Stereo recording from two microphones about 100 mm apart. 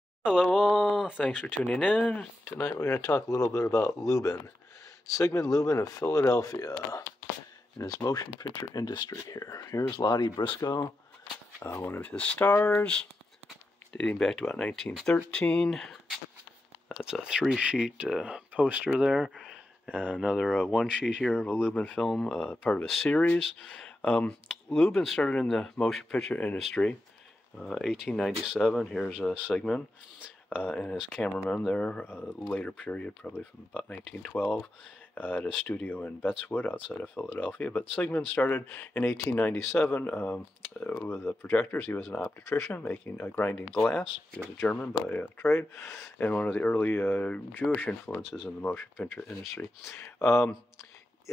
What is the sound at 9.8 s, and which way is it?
Speech, 45° left (ahead or behind).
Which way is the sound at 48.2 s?
5° right (ahead or behind).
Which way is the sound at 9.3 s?
35° left (ahead or behind).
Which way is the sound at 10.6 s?
35° left (ahead or behind).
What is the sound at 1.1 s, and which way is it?
Speech, 15° left (ahead or behind).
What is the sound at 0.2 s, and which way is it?
Speech, 10° right (ahead or behind).